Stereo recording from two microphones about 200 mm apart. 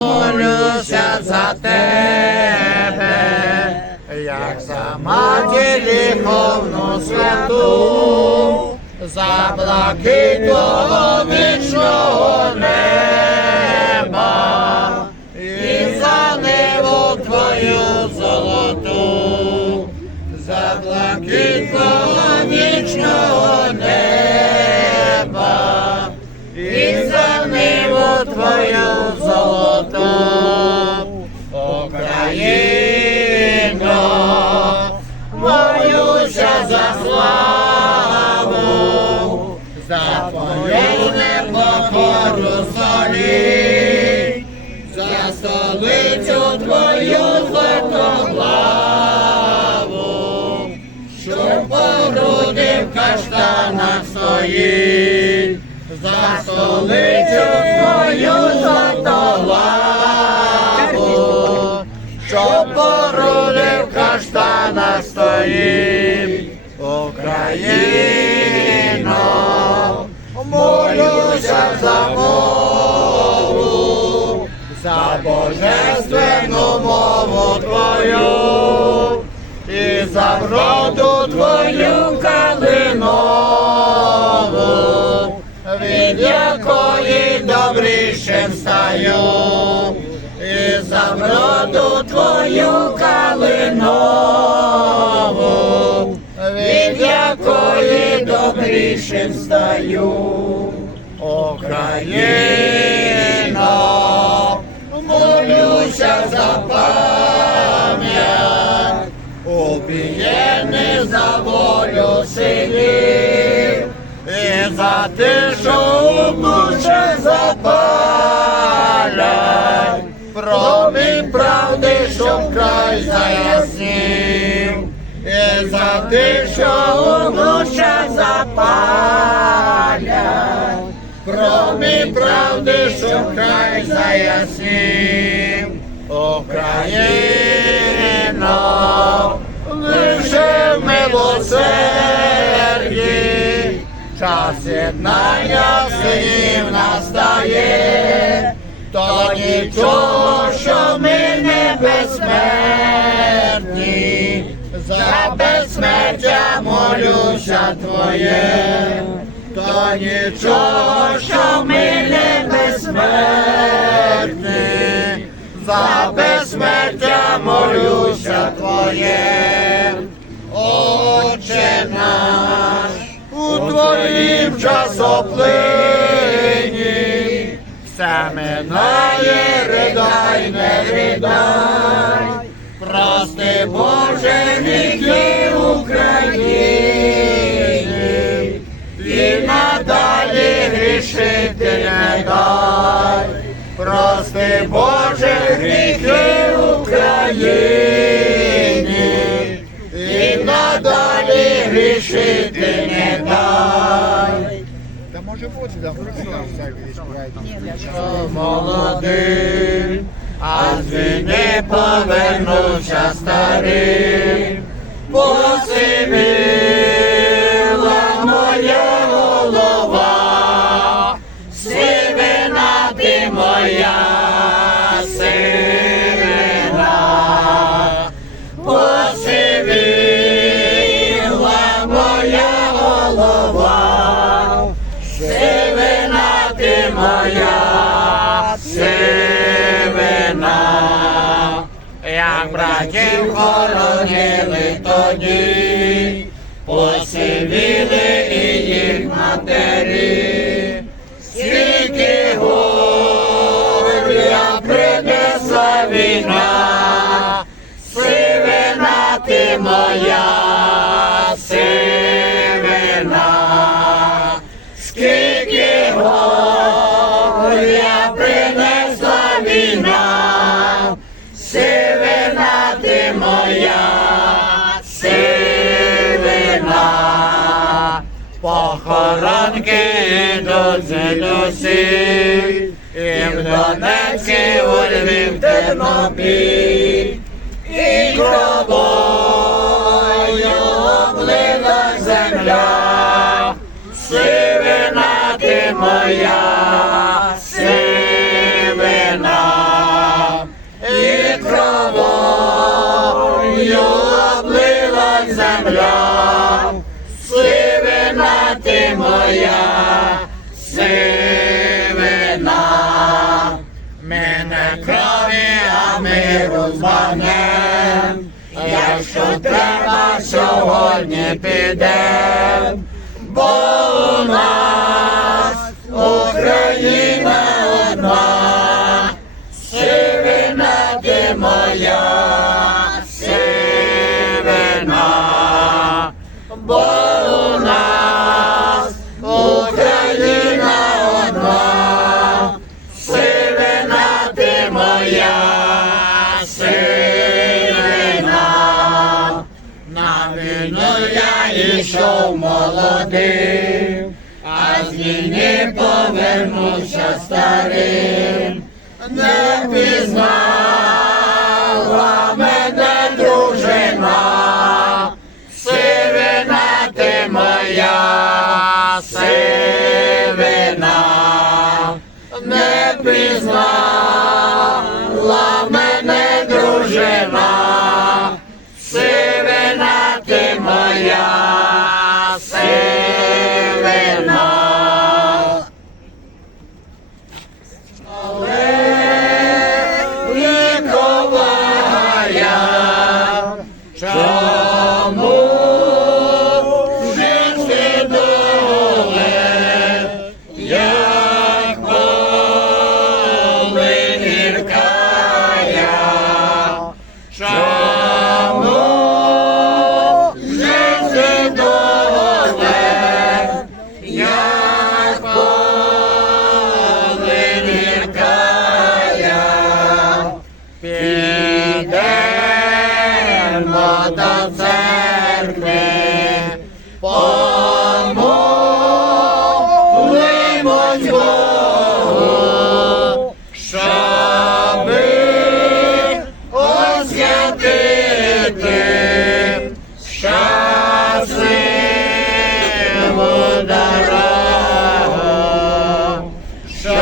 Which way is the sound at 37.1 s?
80° right.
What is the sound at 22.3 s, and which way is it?
Music, 70° left (ahead or behind).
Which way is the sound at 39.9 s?
80° right.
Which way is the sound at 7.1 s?
15° right (ahead or behind).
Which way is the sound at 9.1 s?
25° right (ahead or behind).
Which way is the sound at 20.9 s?
50° left (ahead or behind).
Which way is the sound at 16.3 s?
15° left (ahead or behind).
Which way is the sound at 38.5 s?
70° right (ahead or behind).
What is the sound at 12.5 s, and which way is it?
Choir, 15° right (ahead or behind).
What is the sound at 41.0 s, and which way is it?
Music, 70° right (ahead or behind).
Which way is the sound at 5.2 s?
10° right (ahead or behind).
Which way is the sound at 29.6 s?
20° right (ahead or behind).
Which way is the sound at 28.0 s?
10° right (ahead or behind).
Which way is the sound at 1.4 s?
15° right (ahead or behind).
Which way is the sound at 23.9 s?
60° left (ahead or behind).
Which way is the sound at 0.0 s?
Centre (ahead or behind).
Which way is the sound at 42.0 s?
70° right (ahead or behind).